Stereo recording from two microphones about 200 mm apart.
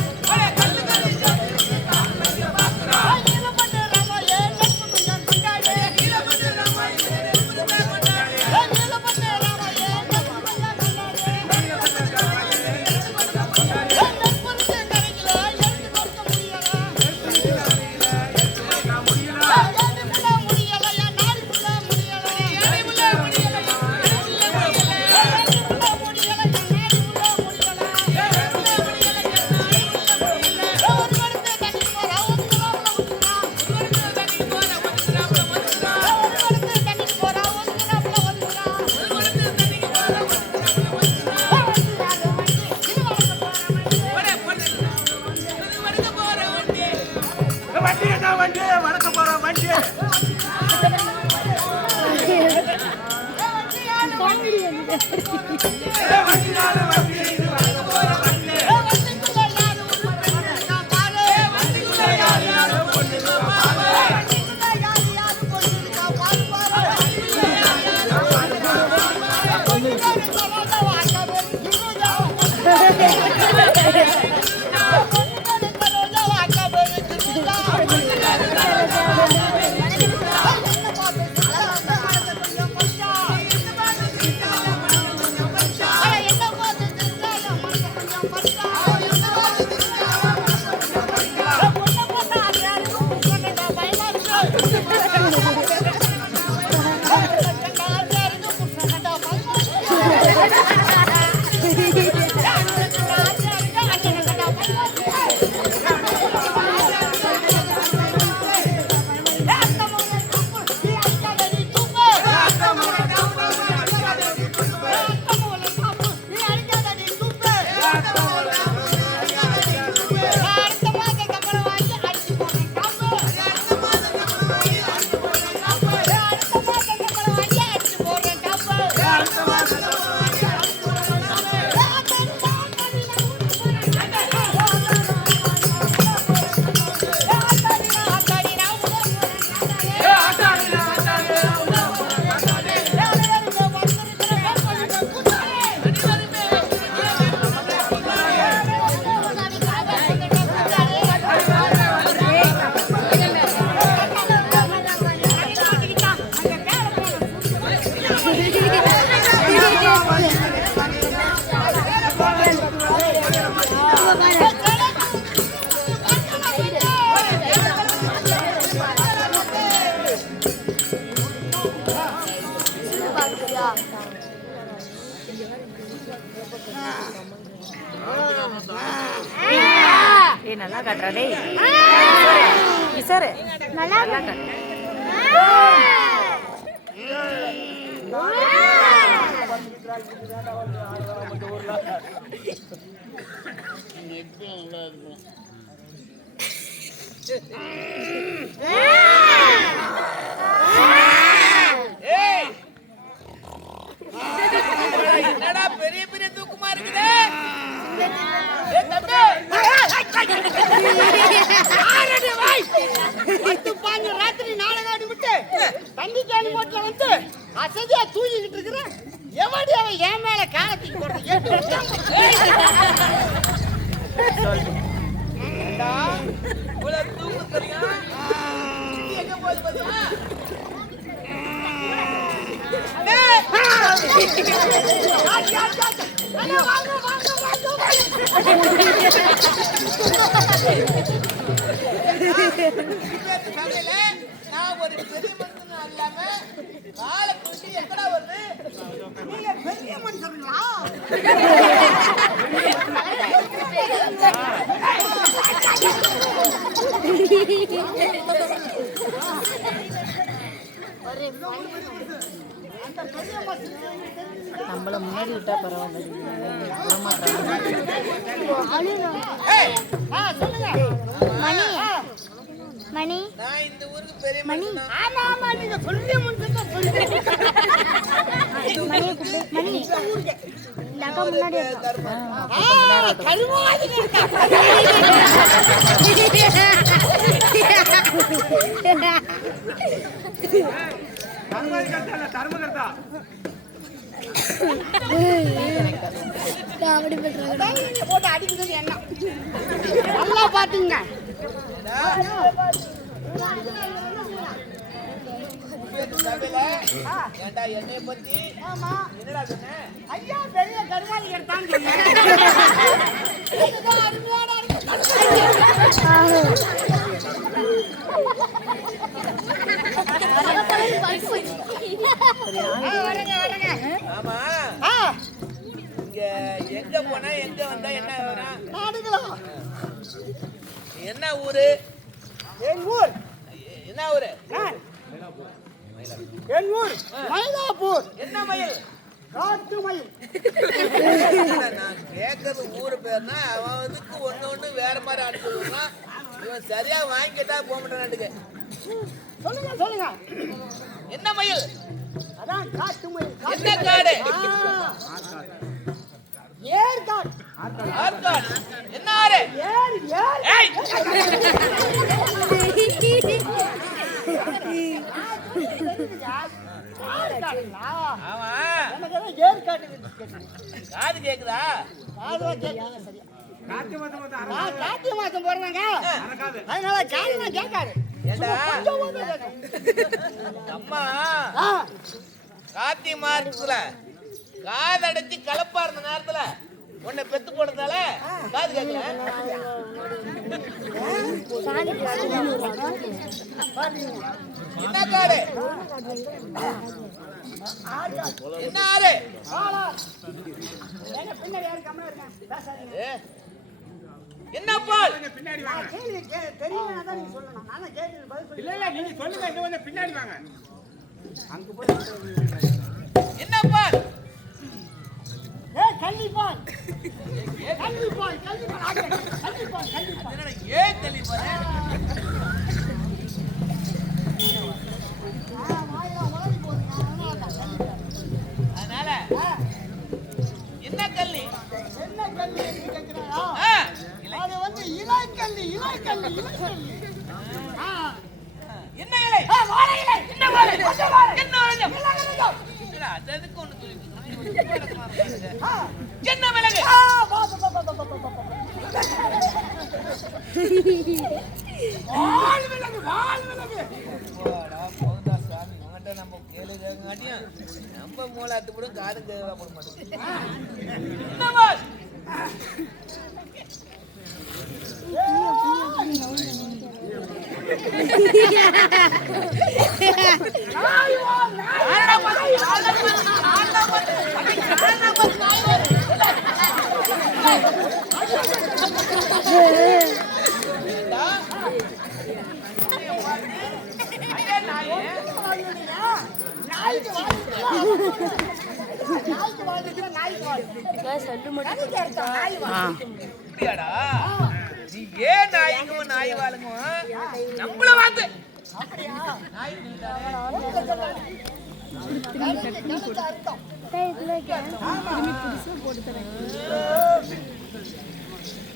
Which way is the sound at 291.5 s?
Centre (ahead or behind).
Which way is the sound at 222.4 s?
30° right (ahead or behind).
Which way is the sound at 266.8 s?
15° right (ahead or behind).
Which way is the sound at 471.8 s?
10° right (ahead or behind).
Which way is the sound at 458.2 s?
20° right (ahead or behind).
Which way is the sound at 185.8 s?
55° left (ahead or behind).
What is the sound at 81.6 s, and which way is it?
Music, 15° right (ahead or behind).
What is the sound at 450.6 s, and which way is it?
Speech, 55° right (ahead or behind).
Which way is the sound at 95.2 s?
15° right (ahead or behind).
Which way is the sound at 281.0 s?
15° right (ahead or behind).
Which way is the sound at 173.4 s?
Centre (ahead or behind).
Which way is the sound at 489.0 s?
15° left (ahead or behind).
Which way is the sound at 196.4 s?
55° right (ahead or behind).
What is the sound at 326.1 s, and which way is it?
A man's voice, 10° right (ahead or behind).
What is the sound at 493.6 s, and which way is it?
A man's voice, centre (ahead or behind).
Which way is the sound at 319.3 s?
50° right (ahead or behind).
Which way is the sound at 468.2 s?
50° right (ahead or behind).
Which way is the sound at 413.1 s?
Centre (ahead or behind).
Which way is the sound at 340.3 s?
55° right (ahead or behind).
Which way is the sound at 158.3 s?
45° right (ahead or behind).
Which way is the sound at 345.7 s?
20° right (ahead or behind).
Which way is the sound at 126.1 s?
15° right (ahead or behind).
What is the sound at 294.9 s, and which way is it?
Speech, 35° right (ahead or behind).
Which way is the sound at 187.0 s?
Centre (ahead or behind).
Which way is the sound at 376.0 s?
15° right (ahead or behind).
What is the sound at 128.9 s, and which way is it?
Music, 15° right (ahead or behind).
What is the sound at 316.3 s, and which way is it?
Speech, 30° right (ahead or behind).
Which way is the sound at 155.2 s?
5° right (ahead or behind).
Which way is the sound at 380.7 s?
10° right (ahead or behind).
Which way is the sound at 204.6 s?
Centre (ahead or behind).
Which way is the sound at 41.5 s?
10° right (ahead or behind).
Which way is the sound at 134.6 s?
5° right (ahead or behind).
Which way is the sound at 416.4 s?
10° left (ahead or behind).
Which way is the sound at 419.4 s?
5° left (ahead or behind).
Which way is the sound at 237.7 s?
20° right (ahead or behind).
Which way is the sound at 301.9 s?
15° right (ahead or behind).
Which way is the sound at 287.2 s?
45° right (ahead or behind).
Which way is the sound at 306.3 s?
20° right (ahead or behind).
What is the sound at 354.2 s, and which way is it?
Speech, 25° right (ahead or behind).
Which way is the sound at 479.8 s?
55° right (ahead or behind).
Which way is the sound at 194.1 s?
25° left (ahead or behind).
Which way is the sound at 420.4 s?
10° right (ahead or behind).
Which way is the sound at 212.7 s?
40° right (ahead or behind).